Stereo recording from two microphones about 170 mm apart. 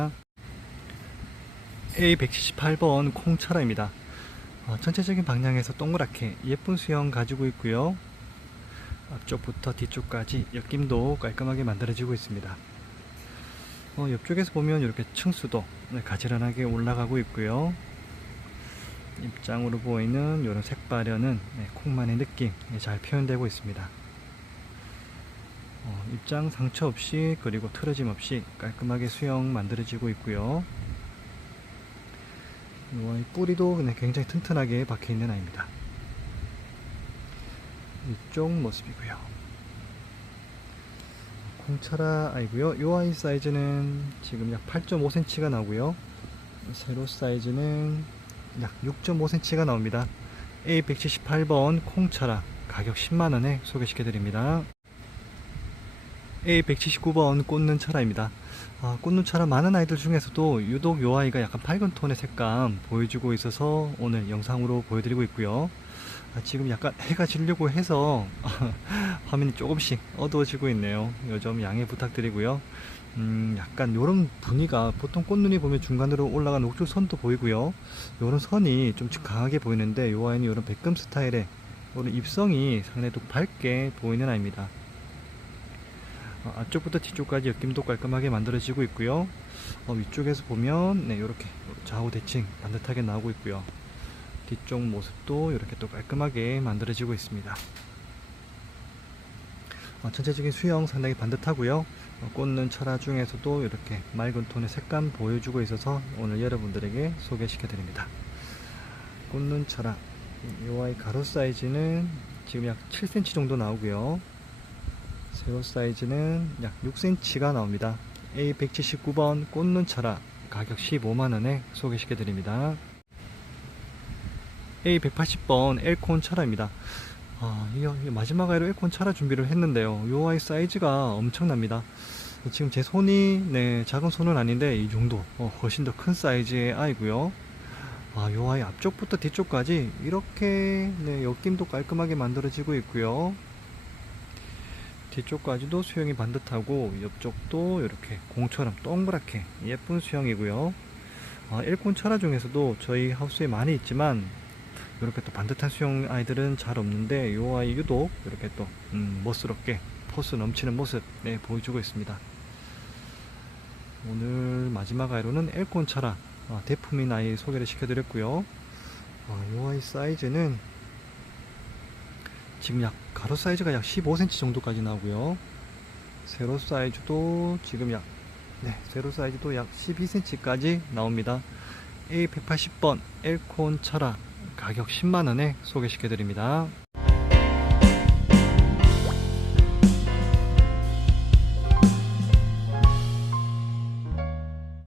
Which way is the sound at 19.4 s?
10° left (ahead or behind).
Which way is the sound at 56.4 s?
10° left (ahead or behind).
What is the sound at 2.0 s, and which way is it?
Speech, 10° left (ahead or behind).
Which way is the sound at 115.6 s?
30° left (ahead or behind).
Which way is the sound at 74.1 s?
25° left (ahead or behind).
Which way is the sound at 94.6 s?
10° left (ahead or behind).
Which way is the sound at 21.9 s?
10° left (ahead or behind).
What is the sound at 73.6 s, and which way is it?
Speech, 10° left (ahead or behind).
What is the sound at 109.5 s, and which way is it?
Speech, 15° left (ahead or behind).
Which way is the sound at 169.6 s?
20° left (ahead or behind).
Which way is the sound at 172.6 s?
10° left (ahead or behind).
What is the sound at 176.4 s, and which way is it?
Speech, 15° left (ahead or behind).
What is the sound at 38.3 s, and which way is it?
Speech, 15° left (ahead or behind).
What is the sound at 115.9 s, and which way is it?
Speech, 15° left (ahead or behind).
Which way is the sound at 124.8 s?
10° left (ahead or behind).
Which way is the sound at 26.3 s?
10° left (ahead or behind).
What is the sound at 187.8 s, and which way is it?
Music, centre (ahead or behind).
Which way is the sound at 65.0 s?
10° left (ahead or behind).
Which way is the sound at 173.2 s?
10° left (ahead or behind).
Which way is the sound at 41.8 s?
25° left (ahead or behind).